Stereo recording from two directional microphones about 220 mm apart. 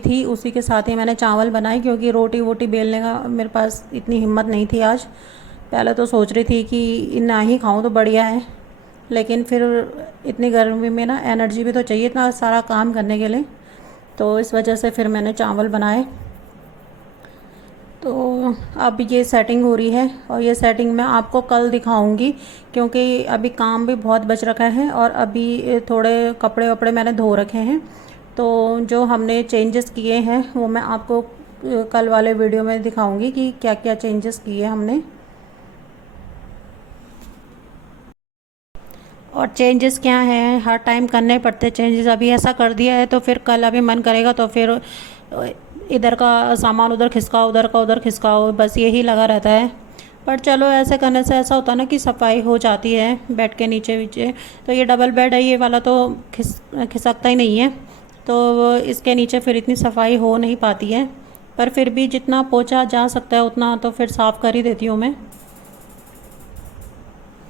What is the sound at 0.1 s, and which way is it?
A woman's voice, 25° right (ahead or behind).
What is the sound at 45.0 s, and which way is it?
A woman's voice, 35° right (ahead or behind).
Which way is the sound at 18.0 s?
25° right (ahead or behind).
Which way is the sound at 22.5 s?
25° right (ahead or behind).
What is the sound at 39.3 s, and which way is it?
A woman's voice, 35° right (ahead or behind).